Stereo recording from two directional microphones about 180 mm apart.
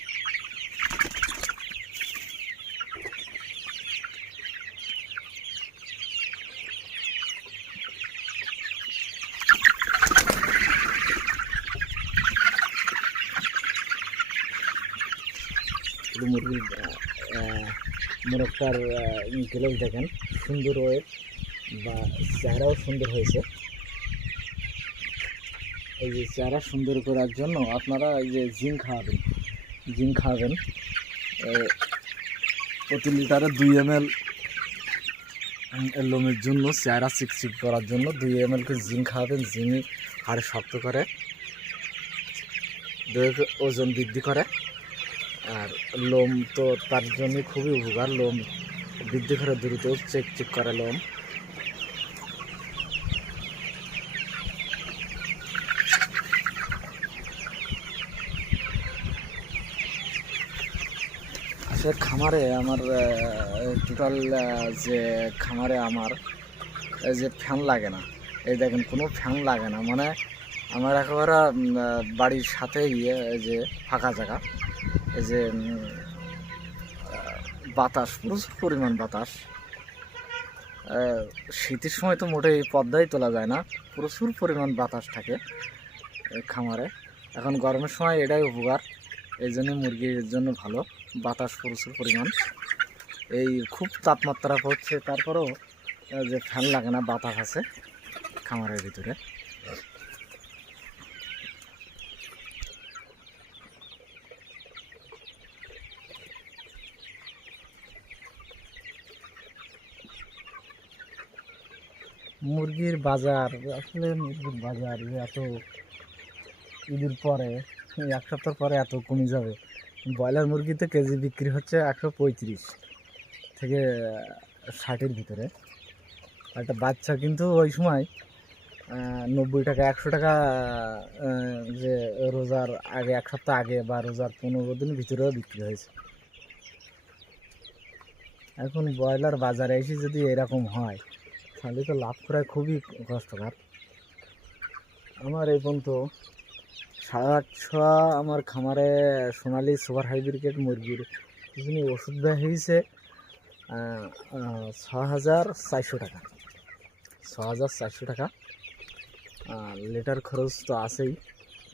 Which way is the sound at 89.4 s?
5° right (ahead or behind).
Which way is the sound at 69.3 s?
15° right (ahead or behind).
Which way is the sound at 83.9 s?
15° right (ahead or behind).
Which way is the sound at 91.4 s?
Centre (ahead or behind).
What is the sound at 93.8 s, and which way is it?
Speech, 15° right (ahead or behind).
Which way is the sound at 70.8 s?
20° right (ahead or behind).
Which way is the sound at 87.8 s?
5° right (ahead or behind).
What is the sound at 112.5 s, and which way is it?
Speech, 10° left (ahead or behind).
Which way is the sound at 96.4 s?
25° right (ahead or behind).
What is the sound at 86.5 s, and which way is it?
Speech, 20° right (ahead or behind).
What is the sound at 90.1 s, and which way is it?
Speech, 15° right (ahead or behind).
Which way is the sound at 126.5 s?
10° left (ahead or behind).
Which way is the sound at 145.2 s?
10° left (ahead or behind).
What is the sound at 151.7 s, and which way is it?
Speech, 25° left (ahead or behind).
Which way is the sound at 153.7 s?
10° left (ahead or behind).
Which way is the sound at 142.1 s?
15° left (ahead or behind).